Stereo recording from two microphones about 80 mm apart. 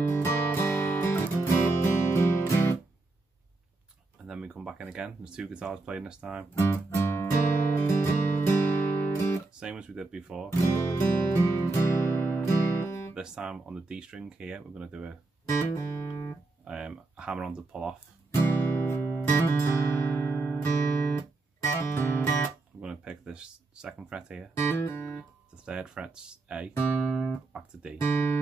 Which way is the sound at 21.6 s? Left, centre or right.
Left.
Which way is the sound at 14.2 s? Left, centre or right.
Centre.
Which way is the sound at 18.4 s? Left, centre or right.
Left.